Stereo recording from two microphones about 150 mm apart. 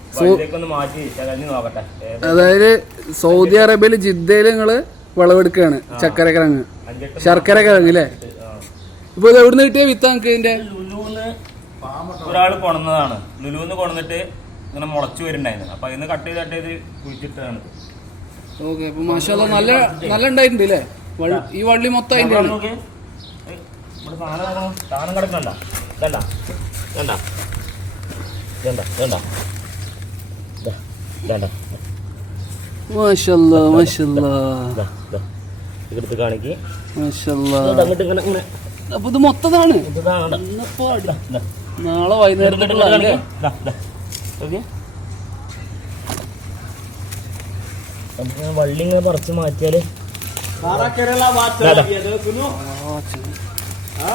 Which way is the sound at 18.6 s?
90° right.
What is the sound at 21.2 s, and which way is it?
A man's voice, 65° right (ahead or behind).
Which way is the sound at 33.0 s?
40° right (ahead or behind).